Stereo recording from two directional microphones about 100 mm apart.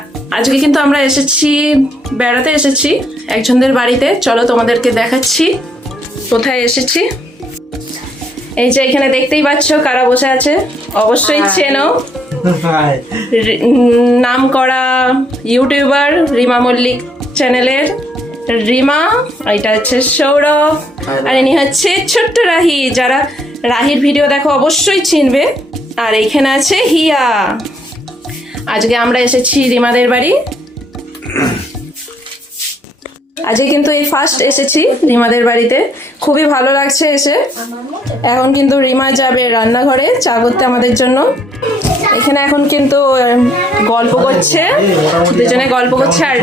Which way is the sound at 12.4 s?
20° right (ahead or behind).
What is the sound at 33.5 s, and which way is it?
A woman's voice, 30° left (ahead or behind).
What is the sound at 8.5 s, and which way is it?
A woman's voice, 10° left (ahead or behind).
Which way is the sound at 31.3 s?
25° left (ahead or behind).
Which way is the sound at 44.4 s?
20° left (ahead or behind).